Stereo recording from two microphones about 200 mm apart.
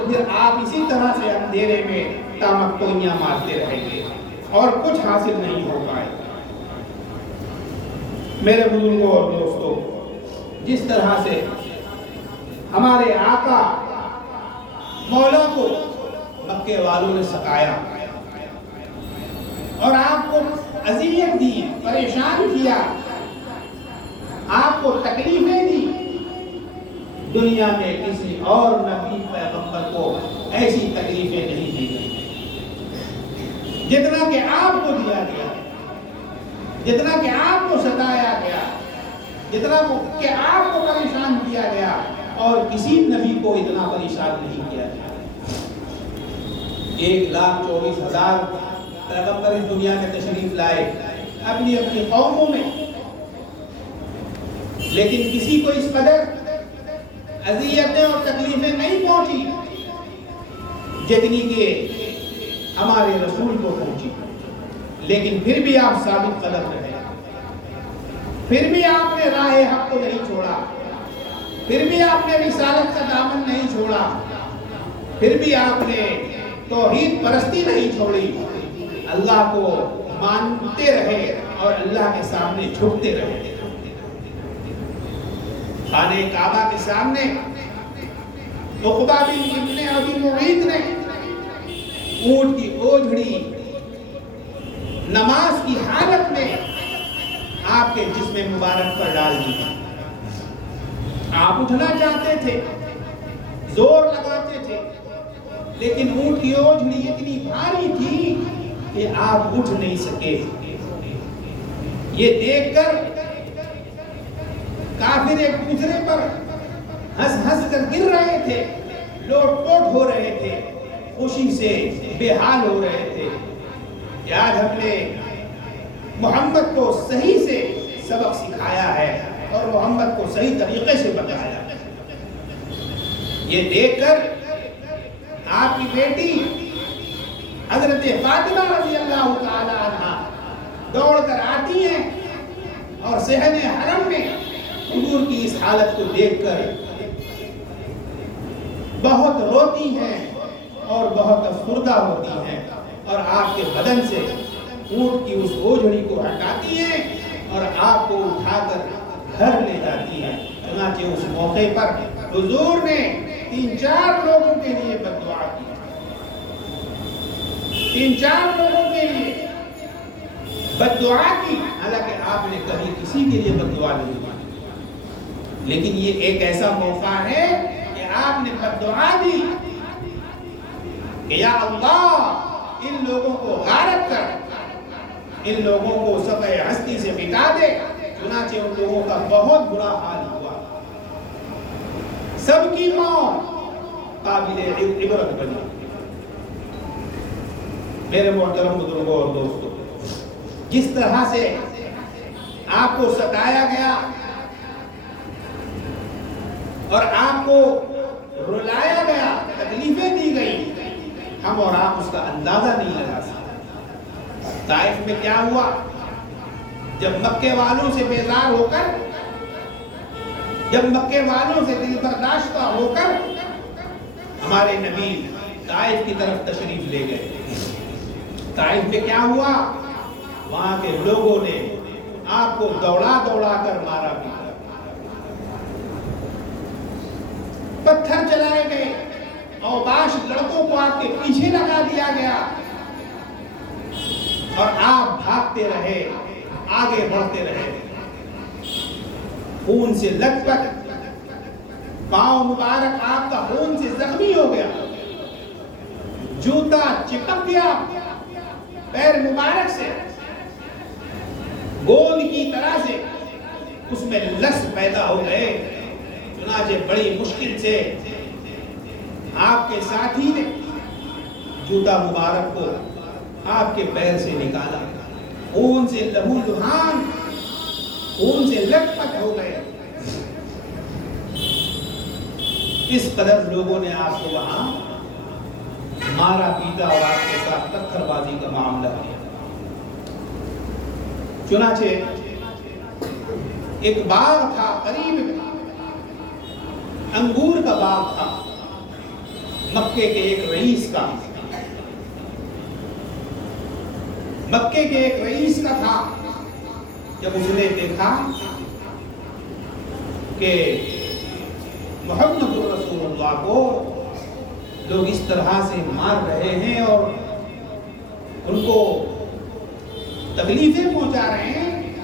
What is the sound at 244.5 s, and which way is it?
Speech, 50° left (ahead or behind).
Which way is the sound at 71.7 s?
50° left (ahead or behind).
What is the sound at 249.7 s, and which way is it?
A woman's voice, 50° left (ahead or behind).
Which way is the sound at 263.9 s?
50° left (ahead or behind).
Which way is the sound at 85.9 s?
50° left (ahead or behind).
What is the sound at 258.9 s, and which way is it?
A man's voice, 50° left (ahead or behind).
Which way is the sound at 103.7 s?
50° left (ahead or behind).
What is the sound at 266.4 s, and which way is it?
A man's voice, 50° left (ahead or behind).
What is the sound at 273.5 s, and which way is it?
A man's voice, 50° left (ahead or behind).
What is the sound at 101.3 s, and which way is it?
A man's voice, 50° left (ahead or behind).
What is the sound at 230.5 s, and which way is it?
A woman's voice, 50° left (ahead or behind).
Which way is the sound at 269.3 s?
50° left (ahead or behind).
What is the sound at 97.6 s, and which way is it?
A man's voice, 50° left (ahead or behind).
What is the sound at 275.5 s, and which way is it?
A man's voice, 50° left (ahead or behind).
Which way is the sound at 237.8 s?
50° left (ahead or behind).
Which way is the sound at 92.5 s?
50° left (ahead or behind).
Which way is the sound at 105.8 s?
50° left (ahead or behind).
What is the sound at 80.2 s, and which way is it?
Speech, 50° left (ahead or behind).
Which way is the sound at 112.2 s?
50° left (ahead or behind).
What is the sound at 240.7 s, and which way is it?
A woman's voice, 50° left (ahead or behind).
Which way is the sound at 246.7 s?
50° left (ahead or behind).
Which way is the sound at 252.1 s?
50° left (ahead or behind).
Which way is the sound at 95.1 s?
50° left (ahead or behind).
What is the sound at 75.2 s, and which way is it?
Speech, 50° left (ahead or behind).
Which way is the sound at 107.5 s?
50° left (ahead or behind).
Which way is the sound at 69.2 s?
50° left (ahead or behind).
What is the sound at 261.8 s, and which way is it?
A man's voice, 50° left (ahead or behind).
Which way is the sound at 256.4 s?
50° left (ahead or behind).